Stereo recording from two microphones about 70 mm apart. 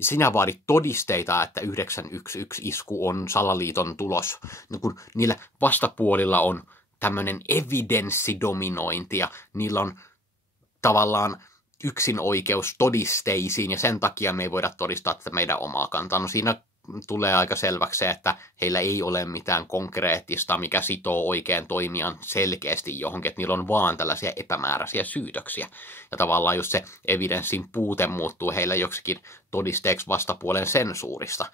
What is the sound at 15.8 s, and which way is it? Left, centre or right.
Speech, left.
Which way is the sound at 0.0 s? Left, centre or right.
Left.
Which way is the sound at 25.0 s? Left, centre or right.
Left.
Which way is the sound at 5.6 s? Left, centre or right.
Left.